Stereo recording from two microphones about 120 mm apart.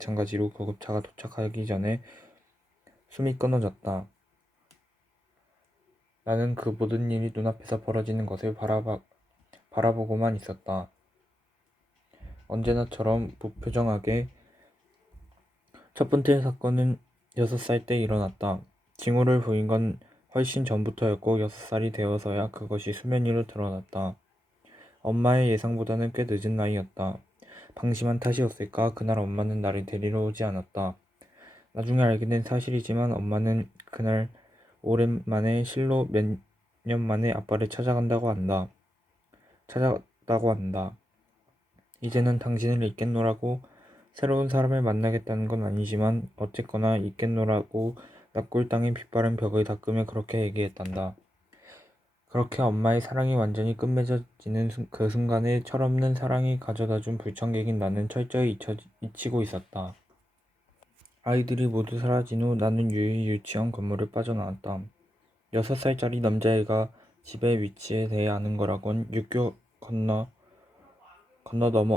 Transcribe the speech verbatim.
마찬가지로 구급차가 도착하기 전에 숨이 끊어졌다. 나는 그 모든 일이 눈앞에서 벌어지는 것을 바라봐, 바라보고만 있었다. 언제나처럼 무표정하게. 첫 번째 사건은 여섯 살 때 일어났다. 징후를 보인 건 훨씬 전부터였고 여섯 살이 되어서야 그것이 수면 위로 드러났다. 엄마의 예상보다는 꽤 늦은 나이였다. 방심한 탓이었을까 그날 엄마는 나를 데리러 오지 않았다. 나중에 알게 된 사실이지만 엄마는 그날 오랜만에 실로 몇 년 만에 아빠를 찾아간다고 한다. 찾아갔다고 한다. 이제는 당신을 잊겠노라고 새로운 사람을 만나겠다는 건 아니지만 어쨌거나 잊겠노라고 납골당인 빗바른 벽을 닦으며 그렇게 얘기했단다. 그렇게 엄마의 사랑이 완전히 끝맺어지는 그 순간에 철없는 사랑이 가져다준 불청객인 나는 철저히 잊혀, 잊히고 있었다. 아이들이 모두 사라진 후 나는 유유히 유치원 건물을 빠져나왔다. 여섯 살짜리 남자애가 집의 위치에 대해 아는 거라곤 육교 건너 건너 넘어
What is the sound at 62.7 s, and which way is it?
Speech, 45° right (ahead or behind).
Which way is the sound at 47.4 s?
25° right (ahead or behind).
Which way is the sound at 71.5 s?
35° right (ahead or behind).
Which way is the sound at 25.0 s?
15° right (ahead or behind).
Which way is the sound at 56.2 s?
15° right (ahead or behind).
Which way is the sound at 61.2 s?
25° right (ahead or behind).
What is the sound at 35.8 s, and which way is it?
Speech, 40° right (ahead or behind).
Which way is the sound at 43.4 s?
15° right (ahead or behind).